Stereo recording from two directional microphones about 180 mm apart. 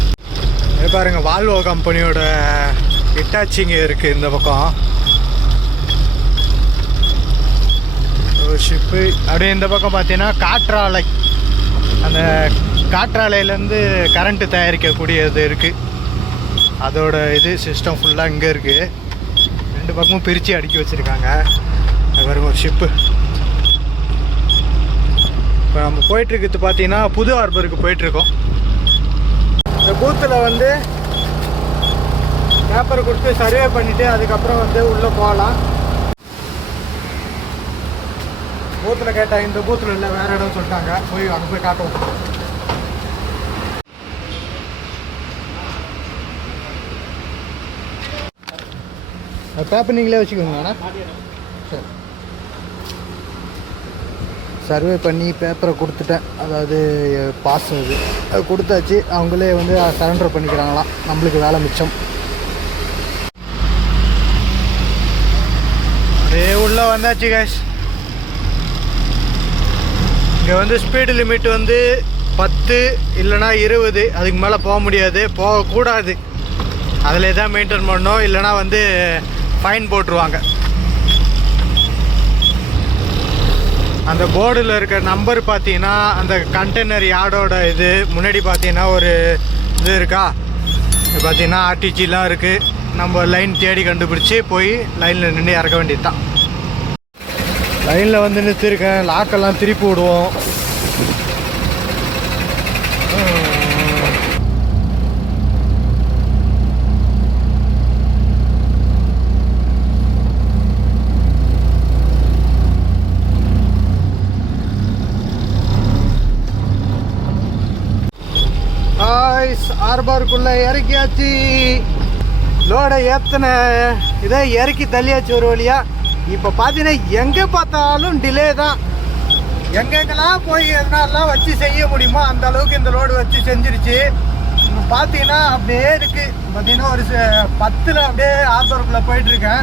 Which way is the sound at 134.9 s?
5° left (ahead or behind).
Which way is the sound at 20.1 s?
Centre (ahead or behind).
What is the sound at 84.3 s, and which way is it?
Speech, 5° right (ahead or behind).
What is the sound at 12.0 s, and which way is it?
Speech, 5° left (ahead or behind).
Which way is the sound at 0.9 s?
20° right (ahead or behind).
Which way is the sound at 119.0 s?
10° right (ahead or behind).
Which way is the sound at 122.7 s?
15° right (ahead or behind).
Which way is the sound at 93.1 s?
10° left (ahead or behind).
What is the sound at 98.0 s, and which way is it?
Speech, 5° right (ahead or behind).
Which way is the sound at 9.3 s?
Centre (ahead or behind).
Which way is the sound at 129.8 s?
5° left (ahead or behind).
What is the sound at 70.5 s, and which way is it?
Speech, 5° right (ahead or behind).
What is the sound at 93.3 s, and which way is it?
Speech, 5° right (ahead or behind).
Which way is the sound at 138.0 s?
10° left (ahead or behind).